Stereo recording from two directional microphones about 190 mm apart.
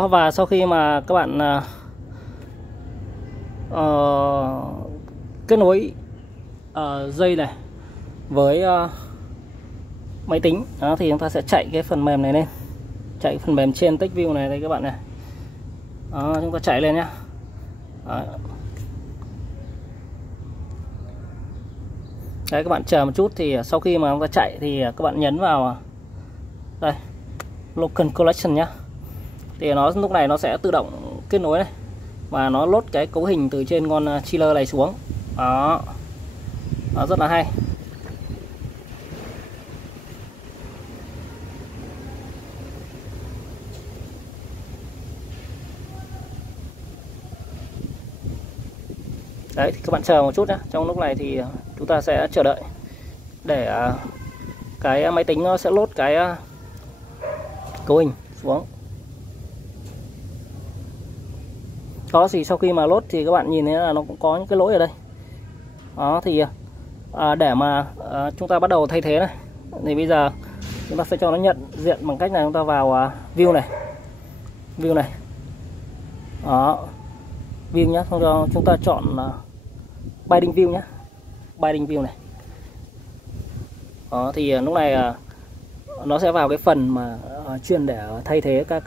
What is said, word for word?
Và sau khi mà các bạn uh, kết nối uh, dây này với uh, máy tính đó, thì chúng ta sẽ chạy cái phần mềm này lên, chạy phần mềm trên TechView này đây các bạn này. Đó, chúng ta chạy lên nhá. Đó. Đấy, các bạn chờ một chút thì sau khi mà chúng ta chạy thì các bạn nhấn vào đây Local Collection nhá. Thì nó lúc này nó sẽ tự động kết nối này và nó load cái cấu hình từ trên con chiller này xuống. Đó. Nó rất là hay. Đấy, thì các bạn chờ một chút nhé. Trong lúc này thì chúng ta sẽ chờ đợi để cái máy tính nó sẽ load cái cấu hình xuống. Đó, thì sau khi mà load thì các bạn nhìn thấy là nó cũng có những cái lỗi ở đây. Đó, thì à, để mà à, chúng ta bắt đầu thay thế này, thì bây giờ chúng ta sẽ cho nó nhận diện bằng cách này, chúng ta vào à, view này, view này, đó, view nhé, xong rồi chúng ta chọn uh, binding view nhé, binding view này. Đó, thì uh, lúc này uh, nó sẽ vào cái phần mà uh, chuyên để thay thế các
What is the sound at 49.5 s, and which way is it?
Speech, 10° left (ahead or behind).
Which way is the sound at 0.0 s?
5° left (ahead or behind).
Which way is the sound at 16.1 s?
Centre (ahead or behind).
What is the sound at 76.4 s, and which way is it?
Speech, 15° left (ahead or behind).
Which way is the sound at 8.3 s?
15° right (ahead or behind).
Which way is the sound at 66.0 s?
15° left (ahead or behind).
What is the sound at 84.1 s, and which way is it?
Speech, centre (ahead or behind).